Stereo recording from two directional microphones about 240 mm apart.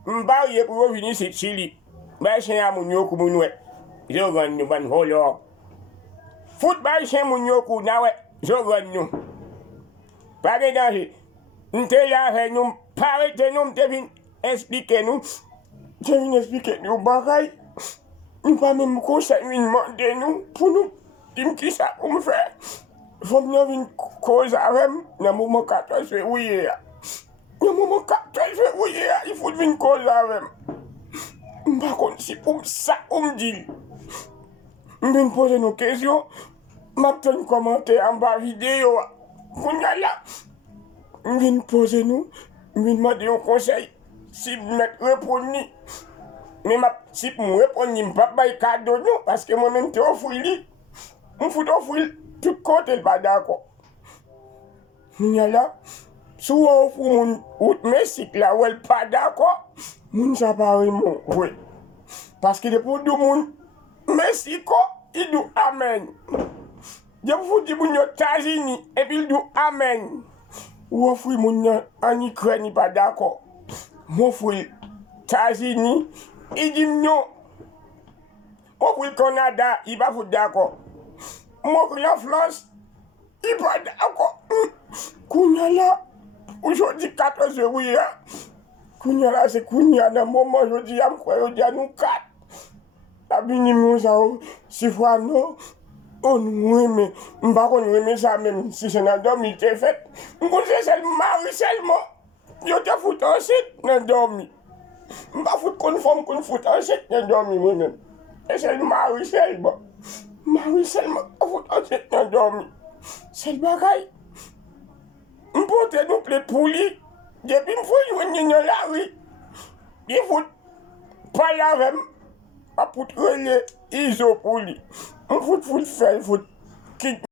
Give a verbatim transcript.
Mba ye pour venir c'est Chili. Ba chen a munyo ku munwe. Jogan nu ban holo. Foot ba chen munyo ku nawe. Jogan nu. Pas de danger. Nte la he nous parler nous te vin expliquer nous. Je viens expliquer nous bagaille. Nous pas même conseil nous demander nous pour nous dire qui ça pour me faire. Faut venir une cause avec dans moment quatorze février. Dans moment quatorze février, il faut venir cause avec. Par contre, si pour ça on me dit. Je vais poser nos questions. Je vais un commentaire en bas vidéo. Pour nous là. Je vais poser nous. Je vais demander un conseil. Si vous me répondez. Mais si vous me répondez, je ne vais pas faire cadeau parce que moi-même, je suis offrir. Je suis offrir. Tout côté pas d'accord. Nous là, souvent pour mon autre Mexique là où elle pas d'accord, moun ça pas vraiment oui. Parce que pour tout monde Mexico, il dit amen. Je vous dis mon États-Unis et puis il dit amen. Ou offrir mon en Ukraine pas d'accord. Mon frère États-Unis, il dit non. Mon frère Canada, il va vous d'accord. Moi, la France, il pas d'accord. Kounya là, aujourd'hui quatorze février, Kounya là, c'est Kounya dans le moment aujourd'hui, je crois que nous nous quatre. La bini nous a si fois non, on nous aime, on va qu'on aime ça même si c'est dans dormi t'es fait. On conseille seulement mari seulement. Yo te fout ensuite dans dormi. On va foutre conforme qu'on fout ensuite dans dormi moi-même. Et c'est le mari seulement. Marie seulement, vous êtes endormi. C'est le bagaille. Je porte nous les poulies. Depuis que je suis dans la rue, il faut parler avec moi pour trouver les iso poulies. Je faut faire, il faut quitter.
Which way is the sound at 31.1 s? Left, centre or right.
Centre.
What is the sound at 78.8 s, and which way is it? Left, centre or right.
Speech, centre.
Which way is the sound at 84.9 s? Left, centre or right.
Centre.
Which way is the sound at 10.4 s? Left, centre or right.
Centre.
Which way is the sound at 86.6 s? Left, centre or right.
Centre.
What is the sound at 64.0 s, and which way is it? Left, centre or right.
Speech, centre.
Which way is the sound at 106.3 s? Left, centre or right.
Centre.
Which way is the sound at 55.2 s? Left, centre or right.
Centre.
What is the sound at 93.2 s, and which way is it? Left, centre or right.
Speech, centre.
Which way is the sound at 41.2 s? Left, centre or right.
Centre.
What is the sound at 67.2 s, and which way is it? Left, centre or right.
Speech, centre.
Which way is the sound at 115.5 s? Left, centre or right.
Centre.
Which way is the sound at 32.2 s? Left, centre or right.
Centre.